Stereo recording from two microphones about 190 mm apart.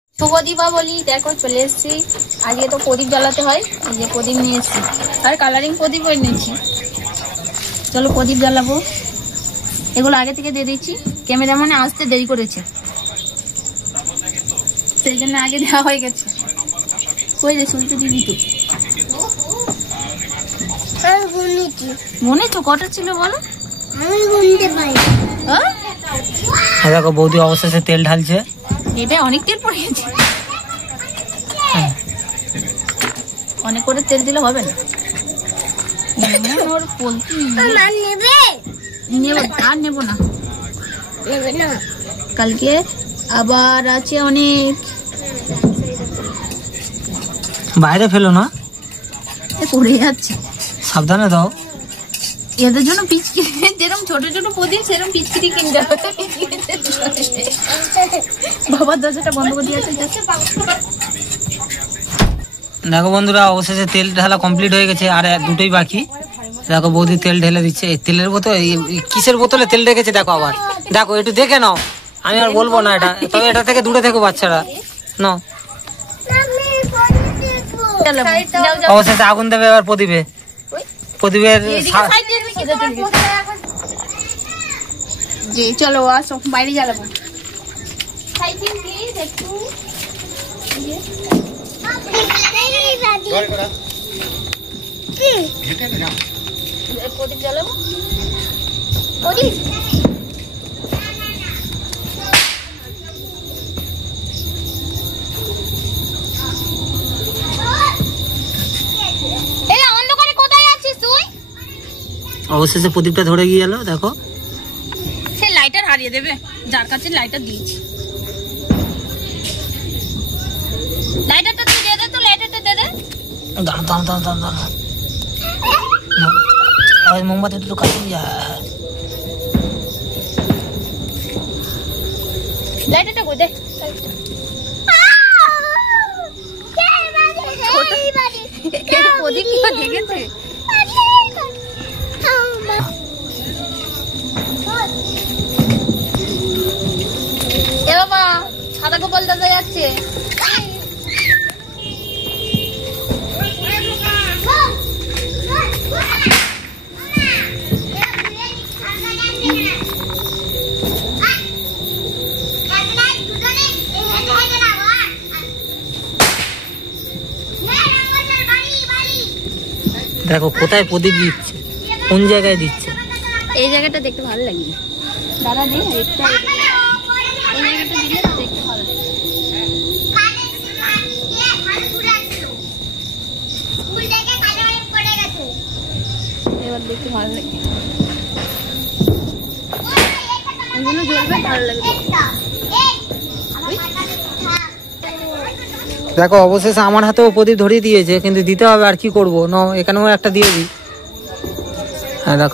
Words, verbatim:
শুভ দীপাবলি। দেখো চলে এসেছি, আজকে তো প্রদীপ জ্বালাতে হয়, এই যে প্রদীপ নিয়ে এসেছি, আর কালারিং প্রদীপ এনেছি। চলো প্রদীপ জ্বালাবো। এগুলো আগে থেকে দিয়ে দিচ্ছি, ক্যামেরাম্যানে আসতে দেরি করেছে সেই জন্য আগে দেওয়া হয়ে গেছে। কই রে শুনতে দিবি তো? মনে তো কটা ছিল বলো? দেখো বৌদি অবশেষে তেল ঢালছে। এটা অনেক তেল পড়ে গেছে, অনেক করে তেল দিলে হবে না। ওর পোলট্রি আর নেব না, কালকে আবার আছে অনেক। বাইরে ফেলো না, পড়ে যাচ্ছে, সাবধানে দাও। এদের জন্য পিচকিরি, যেরকম ছোট ছোট প্রদীপ সেরকম পিচকিরি কিনতে হবে। বাবার দরজাটা বন্ধ করে দিয়েছে। দেখো বন্ধুরা অবশেষে তেল ঢালা কমপ্লিট হয়ে গেছে, আর দুটোই বাকি। দেখো বৌদি তেল ঢেলে দিচ্ছে। তেলের বোতল, কিসের বোতলে তেল রেখেছে দেখো আবার। দেখো একটু দেখে নাও, আমি আর বলবো না এটা, তবে এটা থেকে দূরে থেকো বাচ্চারা। নাও অবশেষে আগুন দেবে এবার প্রদীপে। প্রদীপের চলো আসো বাইরে জ্বালাবো। প্রদীপ জ্বালাবো, প্রদীপ অবশেষে প্রদীপটা ধরে গিয়ে গেল। দেখো সে লাইটার হারিয়ে দেবে, যার কাছে লাইটার দিয়েছি। লাইটারটা তুই দে দে, তো লাইটারটা দে দে। দাঁড়া দাঁড়া দাঁড়া দাঁড়া দাঁড়া, ওই মোমবাতিটা একটু কাটিয়ে যা। লাইটারটা কই দে। প্রদীপ দেখেছে এ বাবা, সাদা গোপাল দাদা যাচ্ছে। দেখো কোথায় প্রদীপ দিচ্ছে, কোন জায়গায় দিচ্ছে। এই জায়গাটা দেখতে ভালো লাগে দাদা, দিন একটা এই জায়গাটা দিলে দেখতে ভালো লাগে। এবার দেখতে ভালো লাগে, এজন্য জ্বলবে, ভালো লাগে। দেখো অবশেষে আমার হাতেও প্রদীপ ধরিয়ে দিয়েছে, কিন্তু দিতে হবে, আর কি করবো। ন এখানেও একটা দিয়ে দিই। হ্যাঁ দেখো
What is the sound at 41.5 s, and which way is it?
Speech, 50° left (ahead or behind).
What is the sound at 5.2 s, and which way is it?
Speech, 25° left (ahead or behind).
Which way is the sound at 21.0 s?
70° left (ahead or behind).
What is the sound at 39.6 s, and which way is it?
Female singing, 20° left (ahead or behind).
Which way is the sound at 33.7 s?
10° left (ahead or behind).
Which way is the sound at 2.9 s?
20° left (ahead or behind).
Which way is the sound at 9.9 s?
15° left (ahead or behind).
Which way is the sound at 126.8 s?
Centre (ahead or behind).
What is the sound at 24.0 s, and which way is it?
Speech, 65° left (ahead or behind).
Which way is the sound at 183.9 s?
45° left (ahead or behind).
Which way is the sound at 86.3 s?
5° left (ahead or behind).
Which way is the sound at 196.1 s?
5° right (ahead or behind).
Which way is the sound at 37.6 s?
50° left (ahead or behind).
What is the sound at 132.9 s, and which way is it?
Speech, 70° left (ahead or behind).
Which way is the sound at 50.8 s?
Centre (ahead or behind).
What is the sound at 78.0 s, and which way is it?
Speech, centre (ahead or behind).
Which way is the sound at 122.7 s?
35° left (ahead or behind).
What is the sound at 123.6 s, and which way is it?
Speech, centre (ahead or behind).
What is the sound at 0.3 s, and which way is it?
A woman's voice, 5° left (ahead or behind).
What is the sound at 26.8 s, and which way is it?
Speech, 10° left (ahead or behind).